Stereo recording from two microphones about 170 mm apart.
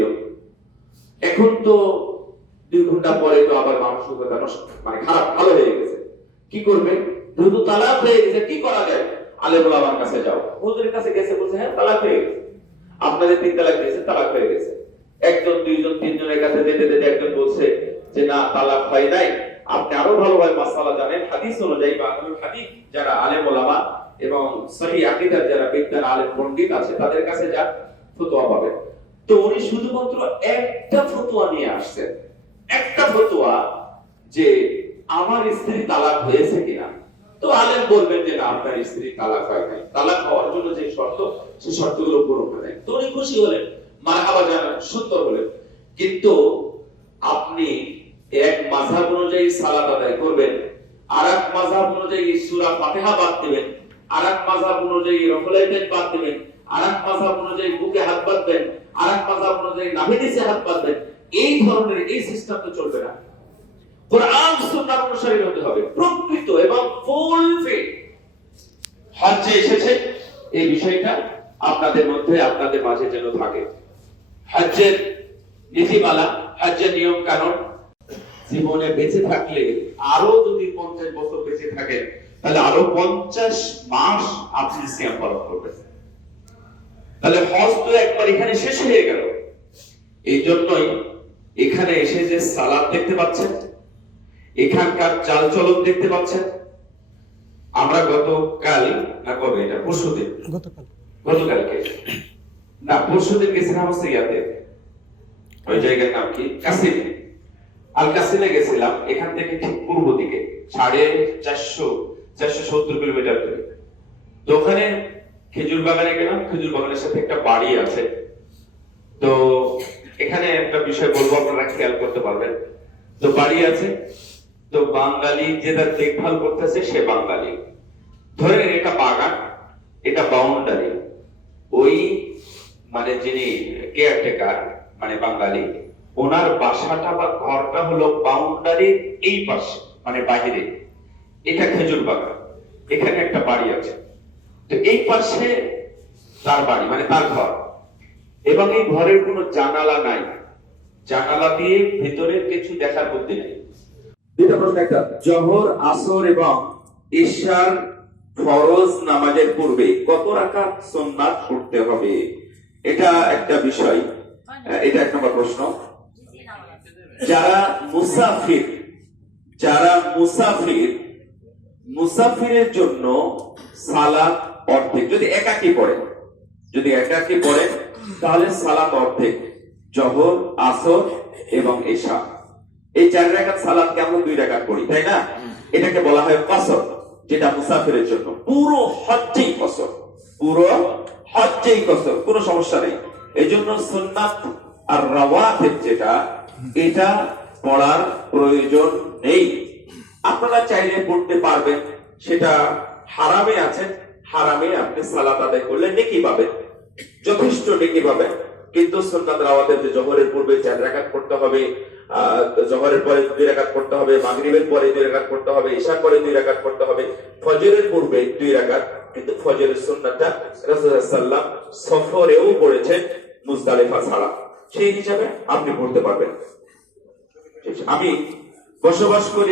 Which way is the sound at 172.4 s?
Centre (ahead or behind).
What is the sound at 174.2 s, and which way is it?
Music, centre (ahead or behind).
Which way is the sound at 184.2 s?
Centre (ahead or behind).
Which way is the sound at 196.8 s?
Centre (ahead or behind).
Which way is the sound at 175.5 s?
Centre (ahead or behind).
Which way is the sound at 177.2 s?
Centre (ahead or behind).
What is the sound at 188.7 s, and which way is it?
A man's voice, centre (ahead or behind).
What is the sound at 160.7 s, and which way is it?
Speech, centre (ahead or behind).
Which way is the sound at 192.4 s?
Centre (ahead or behind).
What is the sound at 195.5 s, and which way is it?
Speech, centre (ahead or behind).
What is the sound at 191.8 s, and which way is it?
Speech, 20° right (ahead or behind).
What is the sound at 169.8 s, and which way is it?
Speech, centre (ahead or behind).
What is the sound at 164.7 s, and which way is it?
Speech, centre (ahead or behind).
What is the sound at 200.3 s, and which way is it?
Speech, centre (ahead or behind).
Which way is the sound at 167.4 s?
Centre (ahead or behind).